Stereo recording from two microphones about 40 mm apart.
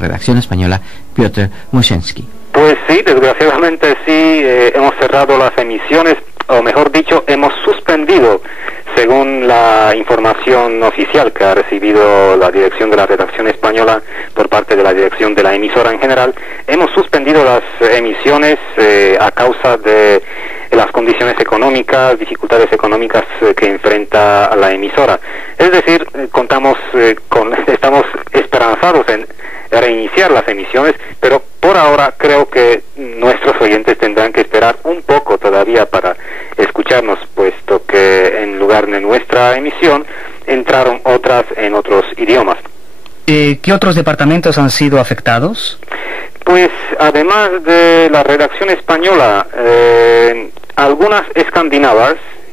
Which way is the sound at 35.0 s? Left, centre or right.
Left.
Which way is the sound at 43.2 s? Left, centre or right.
Left.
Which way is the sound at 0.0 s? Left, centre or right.
Left.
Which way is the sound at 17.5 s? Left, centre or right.
Left.